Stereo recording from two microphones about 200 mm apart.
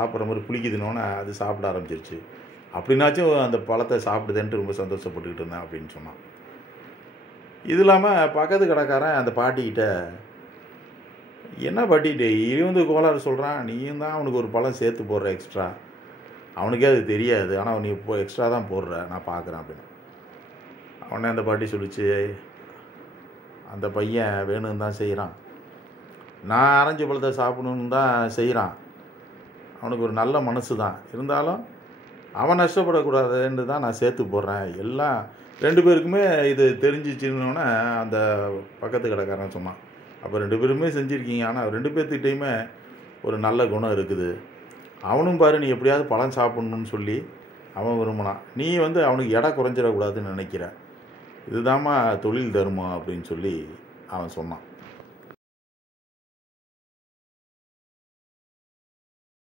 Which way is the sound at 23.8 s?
20° left (ahead or behind).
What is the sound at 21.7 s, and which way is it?
Speech, 20° left (ahead or behind).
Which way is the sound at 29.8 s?
20° left (ahead or behind).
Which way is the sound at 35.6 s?
15° left (ahead or behind).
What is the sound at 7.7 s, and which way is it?
Speech, 15° left (ahead or behind).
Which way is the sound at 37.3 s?
15° left (ahead or behind).